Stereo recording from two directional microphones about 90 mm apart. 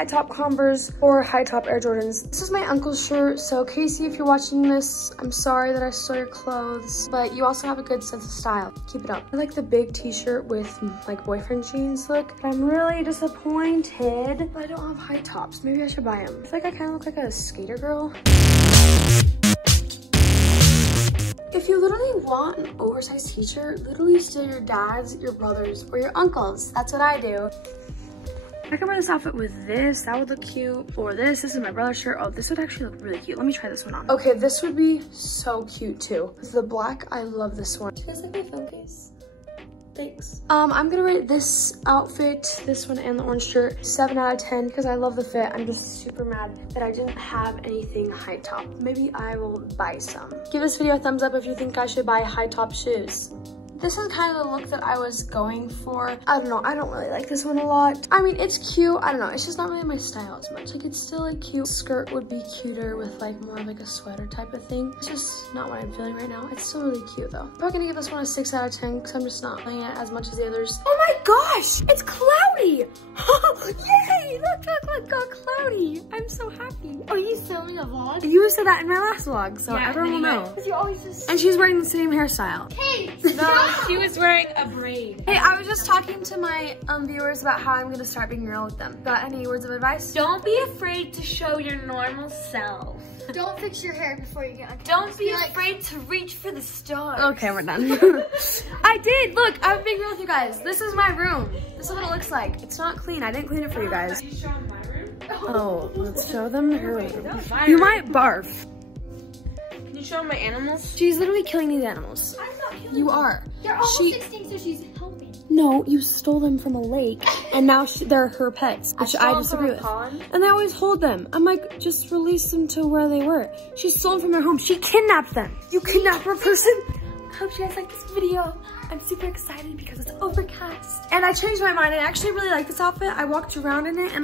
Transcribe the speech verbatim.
high top Converse or high top Air Jordans. This is my uncle's shirt, so Casey, if you're watching this, I'm sorry that I stole your clothes, but you also have a good sense of style. Keep it up. I like the big t-shirt with like boyfriend jeans look, but I'm really disappointed that I don't have high tops. Maybe I should buy them. I feel like I kind of look like a skater girl. If you literally want an oversized t-shirt, literally steal your dad's, your brother's, or your uncle's. That's what I do. I could wear this outfit with this, that would look cute. Or this, this is my brother's shirt. Oh, this would actually look really cute. Let me try this one on. Okay, this would be so cute too. The black, I love this one. Do you guys like my phone case? Thanks. Um, I'm gonna rate this outfit, this one and the orange shirt, seven out of ten because I love the fit. I'm just super mad that I didn't have anything high top. Maybe I will buy some. Give this video a thumbs up if you think I should buy high top shoes. This is kind of the look that I was going for. I don't know, I don't really like this one a lot. I mean, it's cute, I don't know, it's just not really my style as much. Like, it's still like cute. Skirt would be cuter with like more like a sweater type of thing. It's just not what I'm feeling right now. It's still really cute though. I'm probably gonna give this one a six out of ten because I'm just not feeling it as much as the others. Oh my gosh, it's cloudy. Yay, look, look, look, got cloudy. I'm so happy. Oh, you filming a vlog? You said that in my last vlog, so yeah, everyone will know. Because you always just... And she's wearing the same hairstyle. Hey, no. She was wearing a braid. Hey, I was just talking to my um, viewers about how I'm gonna start being real with them. Got any words of advice? Don't be afraid to show your normal self. Don't fix your hair before you get on camera. Don't be like, afraid to reach for the stars. Okay, we're done. I did. Look, I'm being real with you guys. This is my room. This is what it looks like. It's not clean. I didn't clean it for you guys. Can you show them my room? Oh, let's show them her room. You might barf. Can you show them my animals? She's literally killing these animals. I'm not killing You them. are. They're almost she, extinct, so she's helping. No, you stole them from a lake, and now she, they're her pets, which I, I disagree with. Pond. And they always hold them. I'm like, just release them to where they were. She stole them from their home. She kidnapped them. You kidnapped her person. I hope you guys like this video. I'm super excited because it's overcast. And I changed my mind. I actually really like this outfit. I walked around in it and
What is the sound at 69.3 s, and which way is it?
A woman's voice, 80° left.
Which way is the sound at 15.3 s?
35° left (ahead or behind).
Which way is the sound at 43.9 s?
45° left (ahead or behind).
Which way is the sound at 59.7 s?
75° left (ahead or behind).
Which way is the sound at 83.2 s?
40° left (ahead or behind).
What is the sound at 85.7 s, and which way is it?
A woman's voice, centre (ahead or behind).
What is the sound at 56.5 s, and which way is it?
A woman's voice, 35° left (ahead or behind).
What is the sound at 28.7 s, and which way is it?
A woman's voice, 20° right (ahead or behind).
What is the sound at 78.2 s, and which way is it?
A child's voice, 35° right (ahead or behind).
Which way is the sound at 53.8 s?
60° left (ahead or behind).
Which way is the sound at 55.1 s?
85° left.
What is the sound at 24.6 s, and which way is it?
Speech, 40° left (ahead or behind).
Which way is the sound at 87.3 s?
15° left (ahead or behind).